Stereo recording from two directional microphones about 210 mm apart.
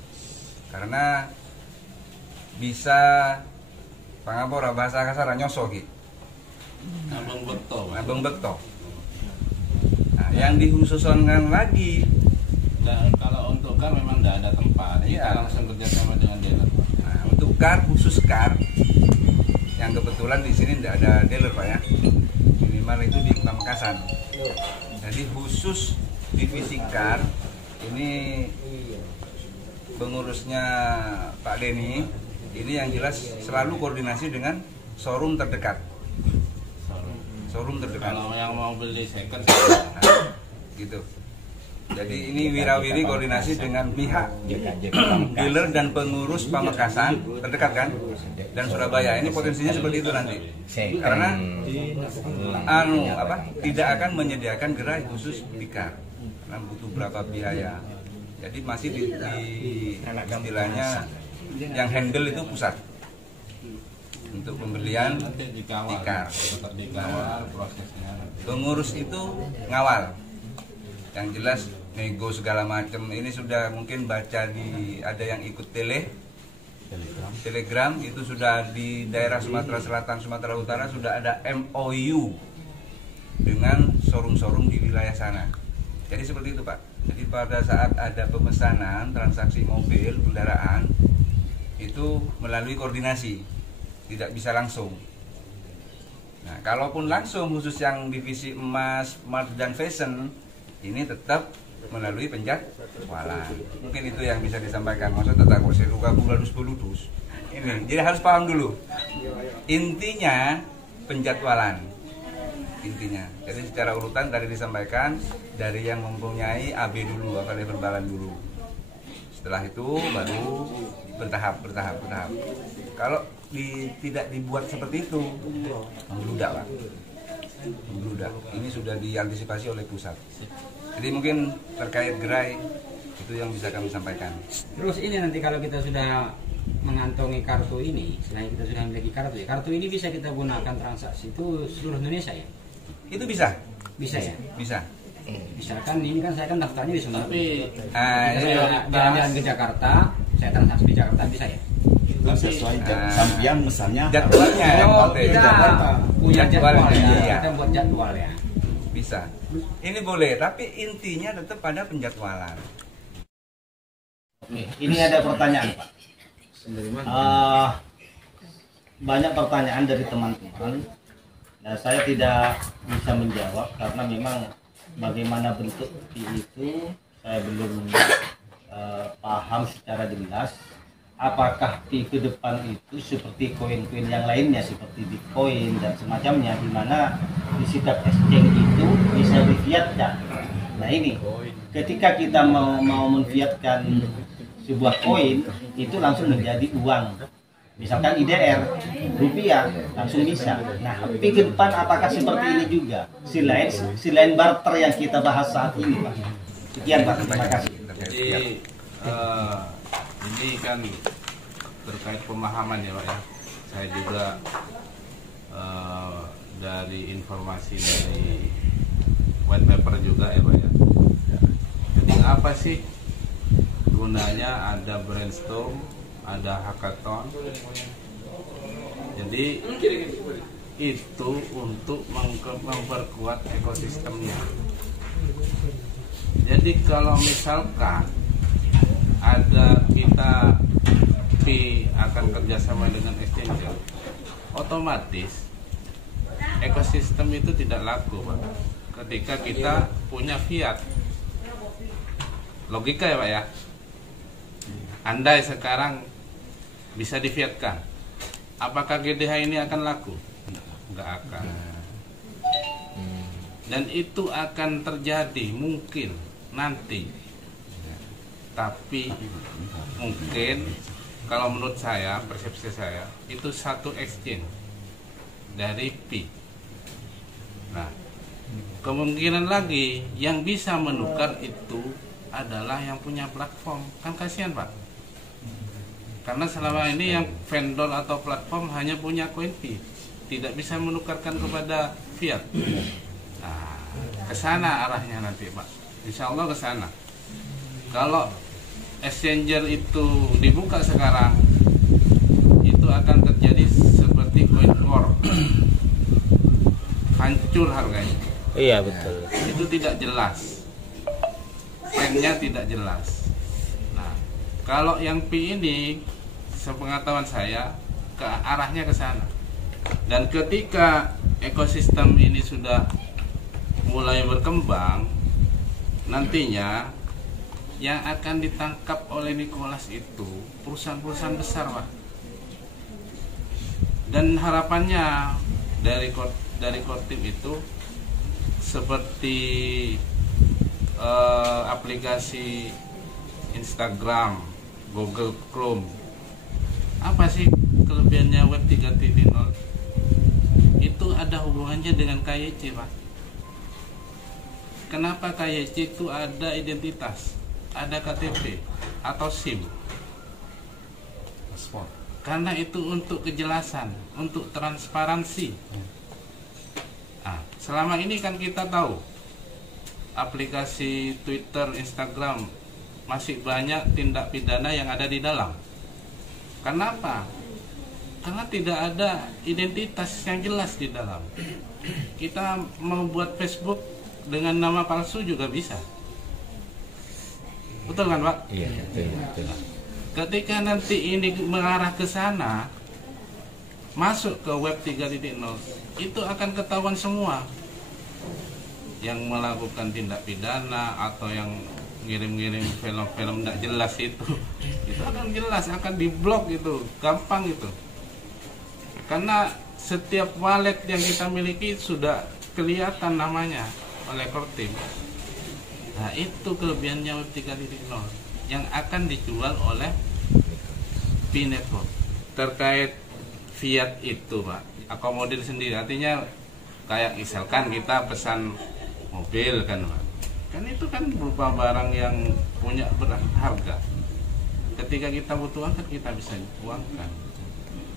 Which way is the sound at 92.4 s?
Centre (ahead or behind).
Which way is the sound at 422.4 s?
5° left (ahead or behind).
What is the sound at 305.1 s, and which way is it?
Speech, 25° left (ahead or behind).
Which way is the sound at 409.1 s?
Centre (ahead or behind).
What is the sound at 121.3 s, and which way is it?
A man's voice, centre (ahead or behind).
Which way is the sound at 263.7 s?
Centre (ahead or behind).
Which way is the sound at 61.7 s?
Centre (ahead or behind).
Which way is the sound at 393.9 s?
Centre (ahead or behind).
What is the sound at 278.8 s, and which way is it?
A man's voice, centre (ahead or behind).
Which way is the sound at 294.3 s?
Centre (ahead or behind).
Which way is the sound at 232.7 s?
10° right (ahead or behind).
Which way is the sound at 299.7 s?
Centre (ahead or behind).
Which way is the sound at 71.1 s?
Centre (ahead or behind).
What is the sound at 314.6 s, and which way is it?
A man's voice, centre (ahead or behind).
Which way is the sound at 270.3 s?
Centre (ahead or behind).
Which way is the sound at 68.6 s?
Centre (ahead or behind).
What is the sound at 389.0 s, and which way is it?
Speech, 50° right (ahead or behind).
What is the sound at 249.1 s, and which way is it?
A man's voice, centre (ahead or behind).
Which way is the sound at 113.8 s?
Centre (ahead or behind).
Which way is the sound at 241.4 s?
15° right (ahead or behind).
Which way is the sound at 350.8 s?
Centre (ahead or behind).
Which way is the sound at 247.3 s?
Centre (ahead or behind).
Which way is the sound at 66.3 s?
35° right (ahead or behind).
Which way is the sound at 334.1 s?
Centre (ahead or behind).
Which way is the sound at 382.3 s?
Centre (ahead or behind).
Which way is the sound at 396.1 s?
Centre (ahead or behind).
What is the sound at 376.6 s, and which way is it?
Speech, centre (ahead or behind).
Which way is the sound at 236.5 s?
15° right (ahead or behind).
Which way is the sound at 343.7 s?
Centre (ahead or behind).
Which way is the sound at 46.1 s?
Centre (ahead or behind).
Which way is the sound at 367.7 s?
Centre (ahead or behind).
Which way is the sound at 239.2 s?
15° right (ahead or behind).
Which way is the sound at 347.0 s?
Centre (ahead or behind).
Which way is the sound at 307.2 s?
Centre (ahead or behind).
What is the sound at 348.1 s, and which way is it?
A man's voice, centre (ahead or behind).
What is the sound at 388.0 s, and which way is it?
Speech, centre (ahead or behind).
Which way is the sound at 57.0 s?
Centre (ahead or behind).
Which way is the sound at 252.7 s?
Centre (ahead or behind).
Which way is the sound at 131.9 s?
Centre (ahead or behind).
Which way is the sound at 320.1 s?
Centre (ahead or behind).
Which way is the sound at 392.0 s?
Centre (ahead or behind).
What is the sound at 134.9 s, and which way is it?
Speech, 50° left (ahead or behind).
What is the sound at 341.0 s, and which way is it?
A man's voice, centre (ahead or behind).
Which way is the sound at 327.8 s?
Centre (ahead or behind).